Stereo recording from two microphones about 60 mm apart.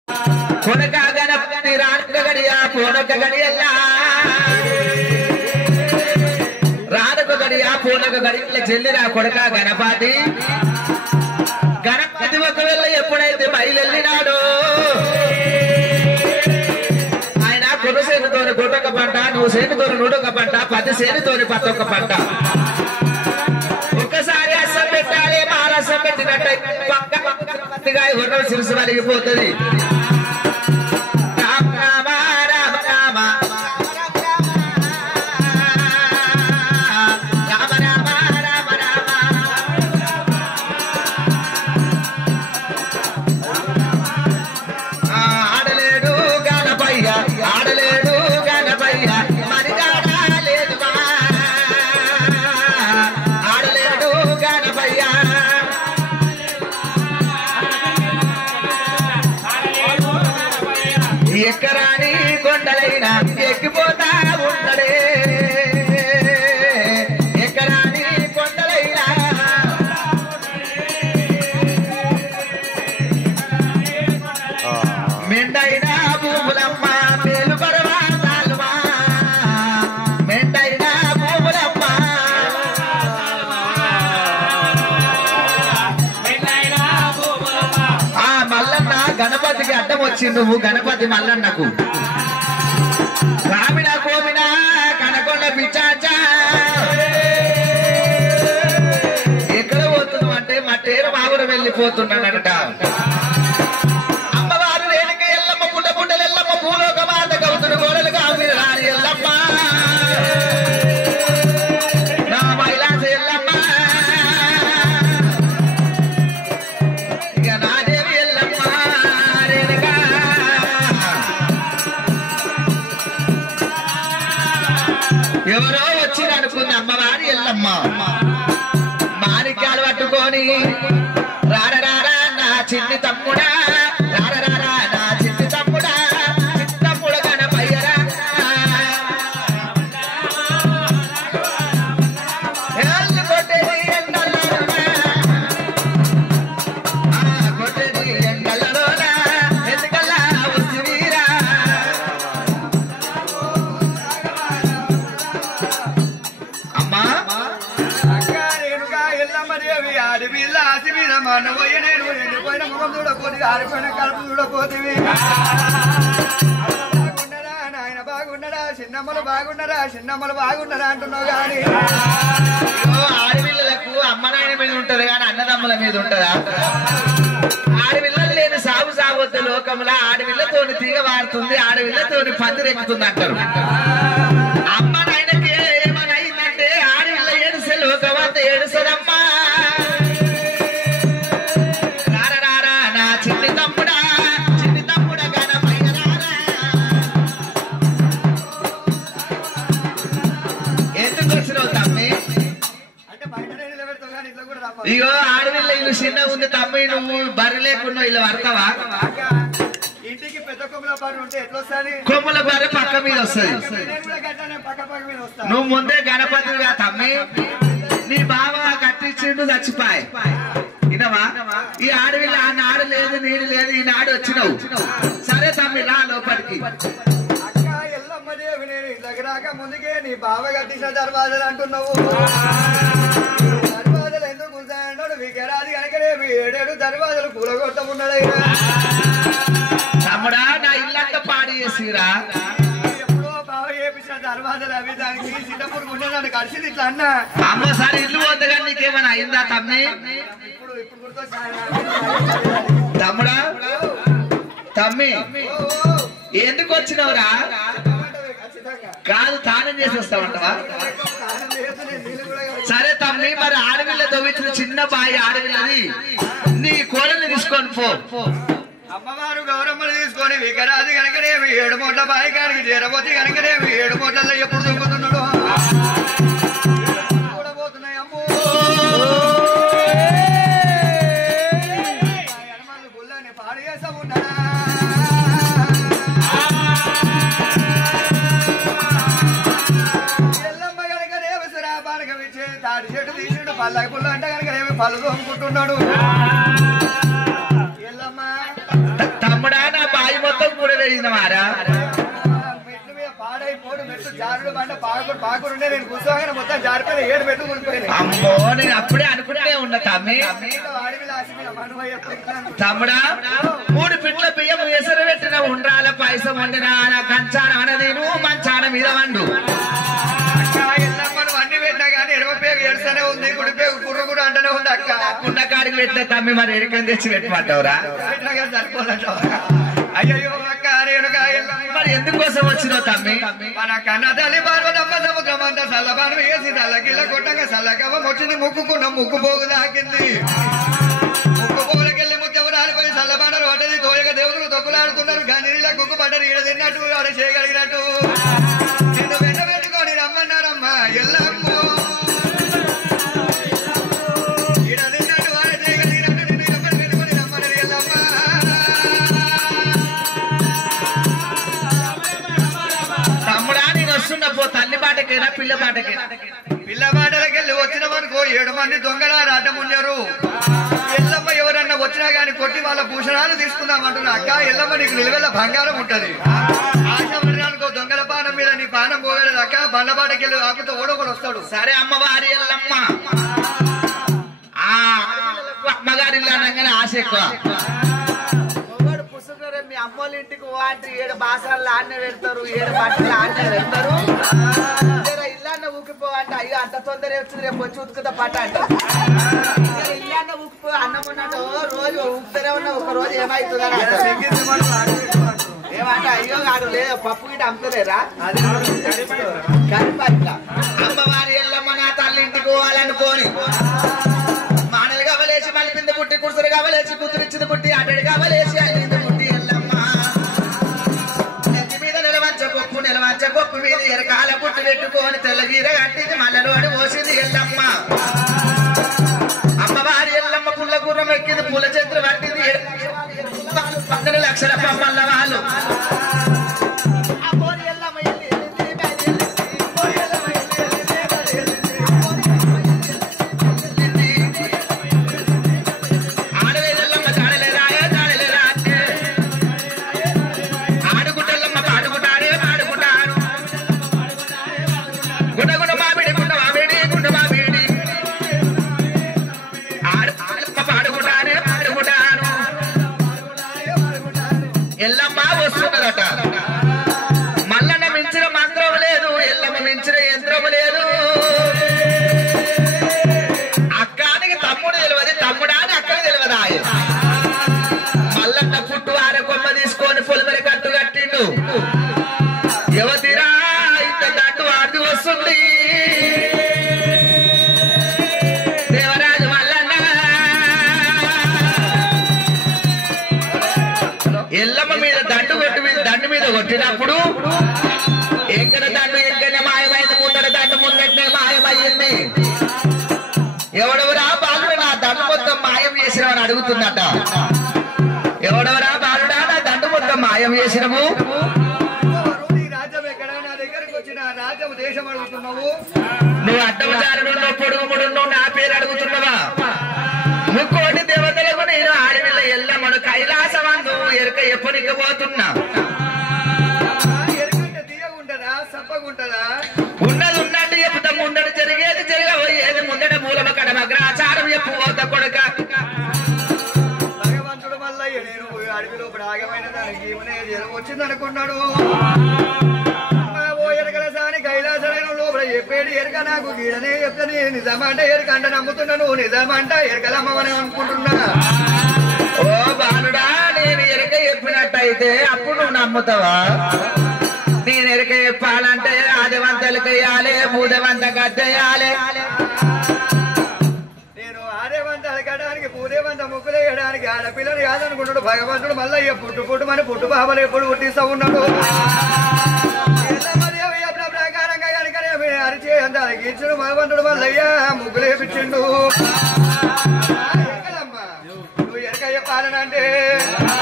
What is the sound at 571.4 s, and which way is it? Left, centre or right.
Music, right.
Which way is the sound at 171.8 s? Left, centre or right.
Right.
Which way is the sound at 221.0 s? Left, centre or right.
Left.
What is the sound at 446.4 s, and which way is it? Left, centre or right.
Music, right.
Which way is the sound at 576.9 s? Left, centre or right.
Centre.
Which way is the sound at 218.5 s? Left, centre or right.
Left.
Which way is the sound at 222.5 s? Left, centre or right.
Left.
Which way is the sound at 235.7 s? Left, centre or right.
Left.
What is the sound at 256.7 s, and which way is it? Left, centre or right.
A man's voice, left.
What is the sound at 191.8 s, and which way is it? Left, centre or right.
Music, right.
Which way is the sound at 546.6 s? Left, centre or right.
Centre.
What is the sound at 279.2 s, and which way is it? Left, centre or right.
Music, centre.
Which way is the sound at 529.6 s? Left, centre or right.
Right.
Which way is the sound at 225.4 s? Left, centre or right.
Left.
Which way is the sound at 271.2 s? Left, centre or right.
Centre.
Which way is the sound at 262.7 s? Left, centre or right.
Left.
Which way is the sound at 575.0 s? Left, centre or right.
Centre.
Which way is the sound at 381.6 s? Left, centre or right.
Right.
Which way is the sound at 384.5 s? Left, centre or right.
Right.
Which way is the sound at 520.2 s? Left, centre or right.
Right.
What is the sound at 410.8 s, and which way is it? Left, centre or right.
Music, left.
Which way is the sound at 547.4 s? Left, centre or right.
Right.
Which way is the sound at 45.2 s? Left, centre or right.
Right.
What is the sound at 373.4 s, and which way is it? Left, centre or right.
Speech, right.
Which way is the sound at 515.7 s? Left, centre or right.
Right.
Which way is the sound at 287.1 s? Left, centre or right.
Centre.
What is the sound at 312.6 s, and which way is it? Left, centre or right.
A man's voice, right.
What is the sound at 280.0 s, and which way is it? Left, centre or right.
Music, left.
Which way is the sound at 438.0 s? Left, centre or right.
Centre.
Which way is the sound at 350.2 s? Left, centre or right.
Left.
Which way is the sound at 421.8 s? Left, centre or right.
Left.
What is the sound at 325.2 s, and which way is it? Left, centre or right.
A man's voice, right.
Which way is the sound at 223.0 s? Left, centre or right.
Left.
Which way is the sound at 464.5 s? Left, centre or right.
Right.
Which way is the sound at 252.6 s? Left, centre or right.
Left.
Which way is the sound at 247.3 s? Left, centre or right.
Centre.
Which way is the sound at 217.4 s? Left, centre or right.
Left.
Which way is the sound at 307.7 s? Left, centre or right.
Right.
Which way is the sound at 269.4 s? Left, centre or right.
Right.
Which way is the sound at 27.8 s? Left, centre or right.
Right.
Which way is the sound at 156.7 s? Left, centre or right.
Right.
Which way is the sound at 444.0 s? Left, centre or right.
Right.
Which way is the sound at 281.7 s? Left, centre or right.
Right.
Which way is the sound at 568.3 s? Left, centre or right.
Right.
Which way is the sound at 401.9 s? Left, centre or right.
Right.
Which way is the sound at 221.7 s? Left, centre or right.
Left.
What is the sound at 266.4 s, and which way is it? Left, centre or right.
Music, left.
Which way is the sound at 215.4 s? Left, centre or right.
Left.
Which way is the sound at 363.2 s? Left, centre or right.
Right.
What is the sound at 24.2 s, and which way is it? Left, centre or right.
Music, right.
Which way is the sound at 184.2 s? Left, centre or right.
Right.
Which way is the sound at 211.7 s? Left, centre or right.
Centre.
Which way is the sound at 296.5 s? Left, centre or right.
Centre.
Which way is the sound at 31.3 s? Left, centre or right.
Right.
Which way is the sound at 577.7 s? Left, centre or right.
Right.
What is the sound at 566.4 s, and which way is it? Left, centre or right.
Speech, centre.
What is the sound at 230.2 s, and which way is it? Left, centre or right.
A man's voice, left.